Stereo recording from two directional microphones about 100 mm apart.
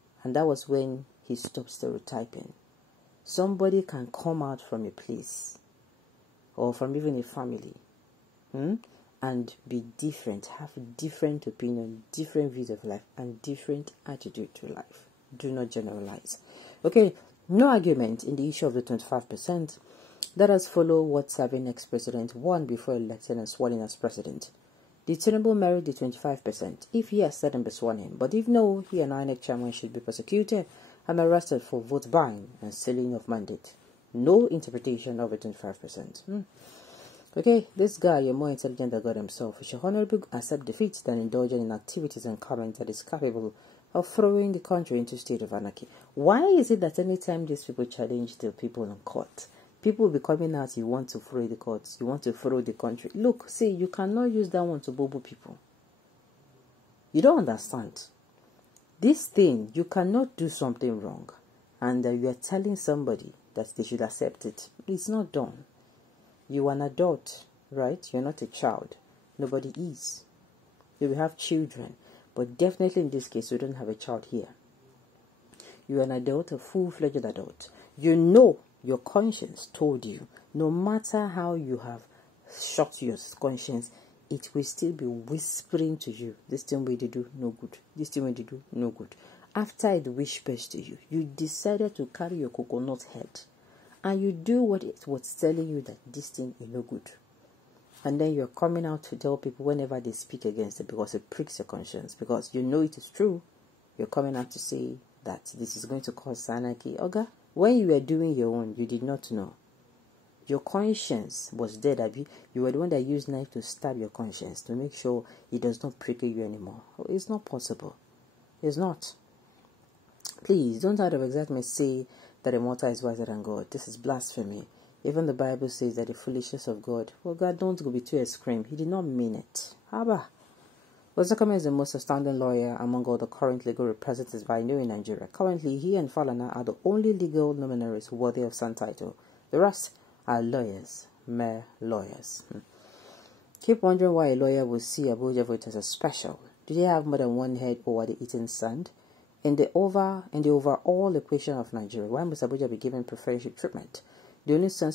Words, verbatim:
And that was when he stopped stereotyping. Somebody can come out from a place or from even a family hmm, and be different, have different opinion, different views of life, and different attitude to life. Do not generalize. Okay, no argument in the issue of the twenty-five percent. Let us follow what serving ex-president won before elected and sworn in as president. Did Tinubu merit the twenty-five percent? If yes, let him be sworn in. But if no, he and I N E C chairman should be prosecuted and arrested for vote buying and stealing of mandate. No interpretation of the twenty-five percent. Hmm. Okay, this guy, you're more intelligent than God himself. He should honorably accept defeat than indulging in activities and comments that is capable of throwing the country into a state of anarchy. Why is it that anytime these people challenge the people in court, people will be coming out, you want to throw the courts, you want to throw the country? Look, see, you cannot use that one to bobo people. You don't understand. This thing, you cannot do something wrong, and uh, you are telling somebody that they should accept it. It's not done. You are an adult, right? You're not a child. Nobody is. You will have children, but definitely in this case, you don't have a child here. You're an adult, a full-fledged adult. You know your conscience told you, no matter how you have shocked your conscience, it will still be whispering to you, this thing we do, no good. This thing we do, no good. After it whispers to you, you decided to carry your coconut head and you do what it was telling you that this thing is no good. And then you're coming out to tell people whenever they speak against it because it pricks your conscience, because you know it is true. You're coming out to say that this is going to cause anarchy. Okay? When you were doing your own, you did not know. Your conscience was dead, Abby. You were the one that used knife to stab your conscience to make sure it does not prickle you anymore. It's not possible. It's not. Please, don't out of excitement say that a mortal is wiser than God. This is blasphemy. Even the Bible says that the foolishness of God. Well, God, don't go be too extreme. He did not mean it. Abba. Wazakame is the most outstanding lawyer among all the current legal representatives by new in Nigeria. Currently, he and Falana are the only legal luminaries worthy of some title. The rest are lawyers, mere lawyers. Hmm. Keep wondering why a lawyer will see Abuja voters as special. Do they have more than one head, or are they eating sand? In the over in the overall equation of Nigeria, why must Abuja be given preferential treatment? The only sense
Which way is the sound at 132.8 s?
40° left (ahead or behind).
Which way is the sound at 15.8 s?
45° left (ahead or behind).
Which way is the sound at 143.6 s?
40° left (ahead or behind).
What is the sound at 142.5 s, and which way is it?
Speech, 25° left (ahead or behind).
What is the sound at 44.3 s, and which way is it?
Speech, 40° left (ahead or behind).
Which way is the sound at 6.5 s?
35° left (ahead or behind).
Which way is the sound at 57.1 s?
35° left (ahead or behind).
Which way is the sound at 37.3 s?
45° left (ahead or behind).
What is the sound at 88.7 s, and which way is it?
Speech, 30° left (ahead or behind).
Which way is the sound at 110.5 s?
40° left (ahead or behind).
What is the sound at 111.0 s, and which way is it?
A woman's voice, 35° left (ahead or behind).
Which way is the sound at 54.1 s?
20° left (ahead or behind).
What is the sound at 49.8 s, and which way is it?
Speech, 35° left (ahead or behind).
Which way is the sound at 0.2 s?
35° left (ahead or behind).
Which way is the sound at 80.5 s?
35° left (ahead or behind).